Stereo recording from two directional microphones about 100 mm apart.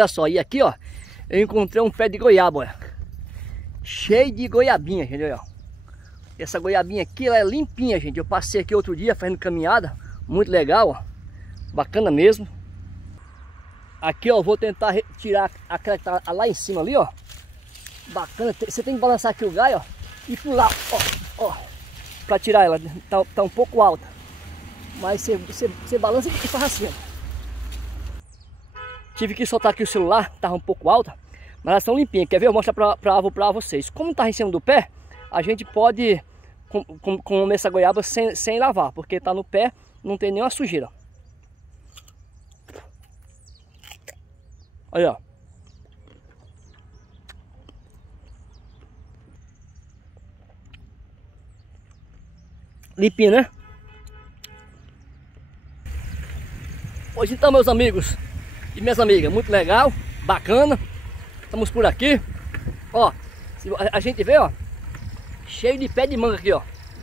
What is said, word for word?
Olha só, e aqui ó, eu encontrei um pé de goiaba, olha. Cheio de goiabinha, gente, olha. Essa goiabinha aqui, ela é limpinha, gente. Eu passei aqui outro dia fazendo caminhada, muito legal, ó. Bacana mesmo. Aqui ó, eu vou tentar tirar aquela que tá lá em cima ali, ó. Bacana, você tem que balançar aqui o galho, ó, e pular, ó, ó, pra tirar ela. Tá, tá um pouco alta, mas você, você, você balança e faz assim, ó. Tive que soltar aqui o celular, tava um pouco alta, mas elas estão limpinhas. Quer ver? Eu vou mostrar pra, pra, pra vocês. Como tá em cima do pé, a gente pode com, com, comer essa goiaba sem, sem lavar, porque tá no pé, não tem nenhuma sujeira. Olha, ó. Limpinho, né? Hoje então, meus amigos e minhas amigas, muito legal, bacana. Estamos por aqui. Ó, a gente vê, ó, cheio de pé de manga aqui, ó.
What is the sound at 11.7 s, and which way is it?
Speech, 5° left (ahead or behind).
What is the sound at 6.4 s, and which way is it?
Speech, 5° left (ahead or behind).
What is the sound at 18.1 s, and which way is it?
Speech, 35° right (ahead or behind).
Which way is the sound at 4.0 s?
5° left (ahead or behind).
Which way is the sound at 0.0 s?
Centre (ahead or behind).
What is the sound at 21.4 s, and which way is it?
Speech, 50° right (ahead or behind).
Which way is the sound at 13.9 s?
20° right (ahead or behind).